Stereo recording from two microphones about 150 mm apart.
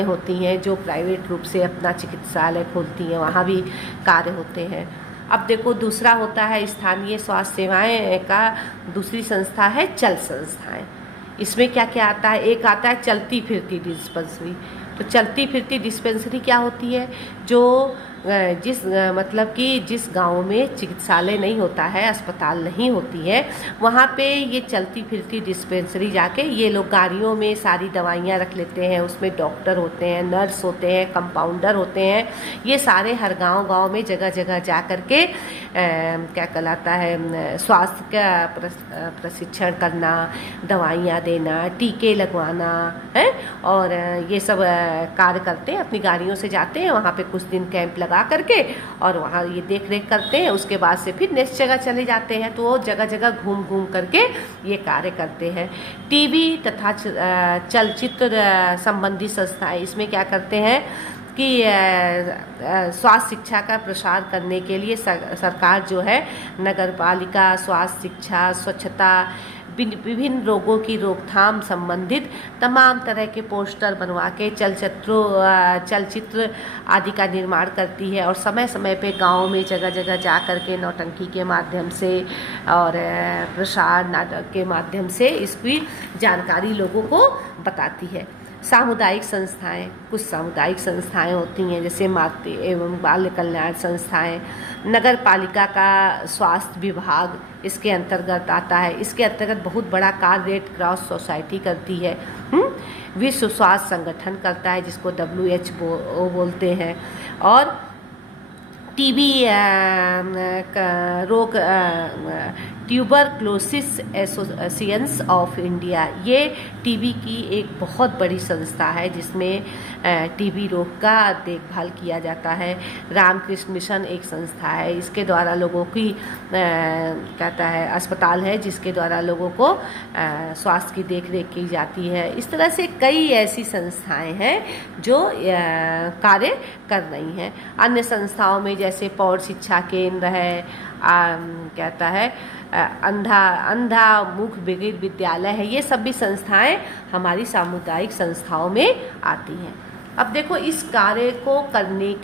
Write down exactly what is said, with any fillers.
होती हैं जो प्राइवेट रूप से अपना चिकित्सालय खोलती हैं, वहाँ भी कार्य होते हैं। अब देखो दूसरा होता है स्थानीय स्वास्थ्य सेवाएं का दूसरी संस्था है चल संस्थाएं। इसमें क्या क्या आता है, एक आता है चलती फिरती डिस्पेंसरी। तो चलती फिरती डिस्पेंसरी क्या होती है, जो जिस मतलब कि जिस गांव में चिकित्सालय नहीं होता है, अस्पताल नहीं होती है, वहाँ पे ये चलती फिरती डिस्पेंसरी जाके ये लोग गाड़ियों में सारी दवाइयाँ रख लेते हैं। उसमें डॉक्टर होते हैं, नर्स होते हैं, कंपाउंडर होते हैं। ये सारे हर गांव गांव में जगह जगह जा कर के क्या कहलाता है स्वास्थ्य का प्रशिक्षण करना, दवाइयाँ देना, टीके लगवाना है, और ये सब कार्य करते हैं। अपनी गाड़ियों से जाते हैं, वहाँ पे कुछ दिन कैंप लगा करके और वहाँ ये देख रेख करते हैं। उसके बाद से फिर नेक्स्ट जगह चले जाते हैं। तो वो जगह जगह घूम घूम करके ये कार्य करते हैं। टीवी तथा चलचित्र संबंधी संस्थाएं इसमें क्या करते हैं कि स्वास्थ्य शिक्षा का प्रसार करने के लिए सरकार जो है नगर पालिका स्वास्थ्य शिक्षा स्वच्छता विभिन्न रोगों की रोकथाम संबंधित तमाम तरह के पोस्टर बनवा के चलचित्रों चलचित्र आदि का निर्माण करती है। और समय समय पे गांव में जगह जगह जा कर के नौटंकी के माध्यम से और प्रसार नाटक के माध्यम से इसकी जानकारी लोगों को बताती है। सामुदायिक संस्थाएं, कुछ सामुदायिक संस्थाएं होती हैं जैसे मातृ एवं बाल कल्याण संस्थाएं, नगर पालिका का स्वास्थ्य विभाग इसके अंतर्गत आता है। इसके अंतर्गत बहुत बड़ा कार्य रेड क्रॉस सोसाइटी करती है। विश्व स्वास्थ्य संगठन करता है जिसको डब्ल्यू एच ओ बोलते हैं। और टीबी रोग ट्यूबरक्लोसिस एसोसिएशन ऑफ इंडिया, ये टीबी की एक बहुत बड़ी संस्था है जिसमें टीबी रोग का देखभाल किया जाता है। रामकृष्ण मिशन एक संस्था है, इसके द्वारा लोगों की कहता है अस्पताल है जिसके द्वारा लोगों को स्वास्थ्य की देखरेख की जाती है। इस तरह से कई ऐसी संस्थाएं हैं जो कार्य कर रही हैं। अन्य संस्थाओं में जैसे पौड़ शिक्षा केंद्र है, कहता है अंधा अंधा मुख बधिर विद्यालय है। ये सब भी संस्थाएं हमारी सामुदायिक संस्थाओं में आती हैं। अब देखो इस कार्य को करने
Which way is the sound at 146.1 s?
65° left (ahead or behind).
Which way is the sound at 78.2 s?
35° left (ahead or behind).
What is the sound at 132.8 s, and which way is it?
A woman's voice, 80° left.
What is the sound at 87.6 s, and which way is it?
A woman's voice, 75° left (ahead or behind).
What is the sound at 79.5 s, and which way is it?
A woman's voice, 40° left (ahead or behind).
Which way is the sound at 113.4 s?
50° left (ahead or behind).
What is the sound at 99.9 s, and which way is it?
A woman's voice, 65° left (ahead or behind).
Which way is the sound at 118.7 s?
60° left (ahead or behind).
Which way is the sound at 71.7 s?
25° left (ahead or behind).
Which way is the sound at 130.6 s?
45° left (ahead or behind).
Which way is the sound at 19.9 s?
45° left (ahead or behind).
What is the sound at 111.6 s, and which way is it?
A woman's voice, 45° left (ahead or behind).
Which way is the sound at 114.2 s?
70° left (ahead or behind).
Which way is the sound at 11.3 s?
50° left (ahead or behind).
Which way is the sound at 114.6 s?
55° left (ahead or behind).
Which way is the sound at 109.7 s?
65° left (ahead or behind).